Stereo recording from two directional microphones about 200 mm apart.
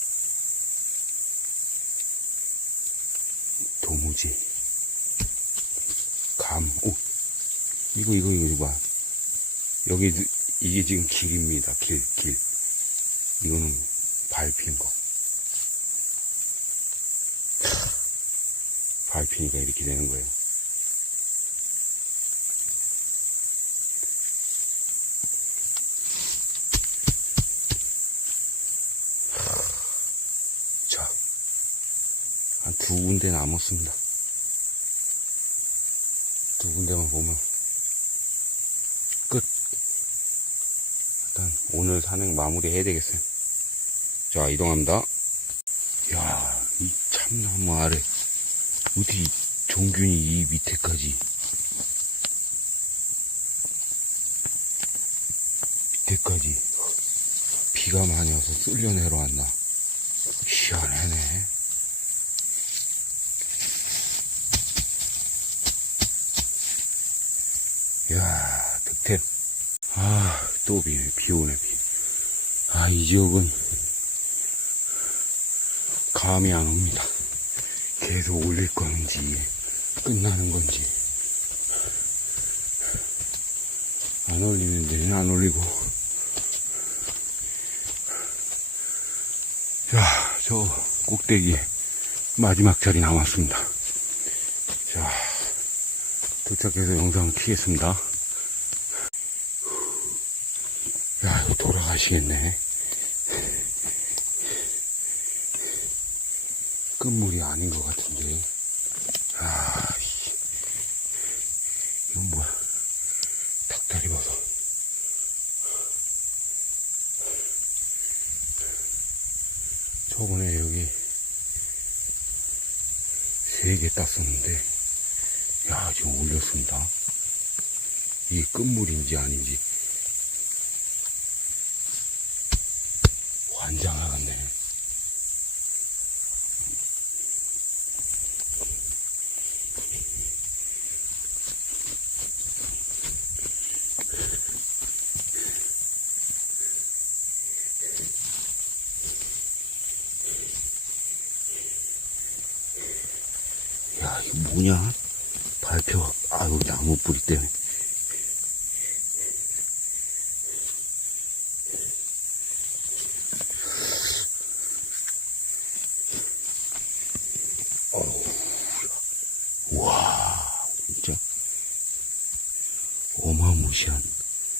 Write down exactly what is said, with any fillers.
도무지. 감. 오, 이거, 이거, 이거, 이거 봐. 여기, 이게 지금 길입니다. 길, 길. 이거는 밟힌 거. 밟히니까 이렇게 되는 거예요. 자, 한 두 군데 남았습니다. 두 군데만 보면 끝. 일단 오늘 산행 마무리 해야 되겠어요. 자, 이동합니다. 야, 이 참나무 아래 어떻게 종균이 이 밑에까지, 밑에까지 비가 많이 와서 쓸려 내려왔나. 희한하네. 이야, 득템. 아, 또 비, 비 오네, 비. 아, 이 지역은 감이 안 옵니다. 계속 올릴 건지, 끝나는 건지. 안 올리는 데는 안 올리고. 자, 저 꼭대기에 마지막 자리 남았습니다. 자, 도착해서 영상을 켜겠습니다. 야, 이거 돌아가시겠네. 끝물이 아닌 것 같은데. 아, 이건 뭐야. 닭다리 버섯. 저번에 여기 세 개 땄었는데, 야, 지금 올렸습니다. 이게 끝물인지 아닌지 환장하겠네. 야, 이거 뭐냐? 밟혀. 아유, 나무 뿌리 때문에. 어우, 와, 진짜 어마무시한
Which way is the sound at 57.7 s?
Centre (ahead or behind).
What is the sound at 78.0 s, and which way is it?
Speech, 15° left (ahead or behind).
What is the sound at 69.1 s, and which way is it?
Speech, 10° left (ahead or behind).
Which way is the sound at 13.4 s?
10° left (ahead or behind).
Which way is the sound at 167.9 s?
55° left (ahead or behind).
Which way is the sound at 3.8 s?
15° left (ahead or behind).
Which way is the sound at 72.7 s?
25° left (ahead or behind).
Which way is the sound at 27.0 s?
15° left (ahead or behind).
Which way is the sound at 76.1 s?
15° left (ahead or behind).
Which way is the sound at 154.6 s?
35° left (ahead or behind).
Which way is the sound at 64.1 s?
35° left (ahead or behind).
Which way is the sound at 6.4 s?
15° left (ahead or behind).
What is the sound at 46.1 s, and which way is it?
Speech, 5° left (ahead or behind).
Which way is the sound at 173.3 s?
25° left (ahead or behind).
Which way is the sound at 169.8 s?
55° left (ahead or behind).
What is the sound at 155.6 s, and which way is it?
Speech, 20° left (ahead or behind).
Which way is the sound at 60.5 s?
10° left (ahead or behind).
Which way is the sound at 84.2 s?
25° left (ahead or behind).